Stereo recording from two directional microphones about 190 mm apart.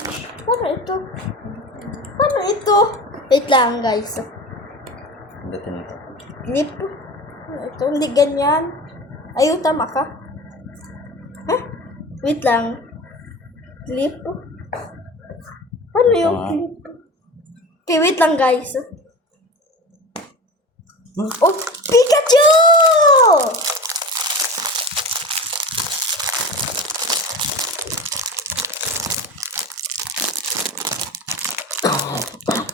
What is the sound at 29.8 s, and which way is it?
Crumpling, 20° right (ahead or behind).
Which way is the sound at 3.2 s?
25° left (ahead or behind).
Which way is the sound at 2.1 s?
20° left (ahead or behind).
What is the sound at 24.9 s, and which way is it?
Crunch, 30° right (ahead or behind).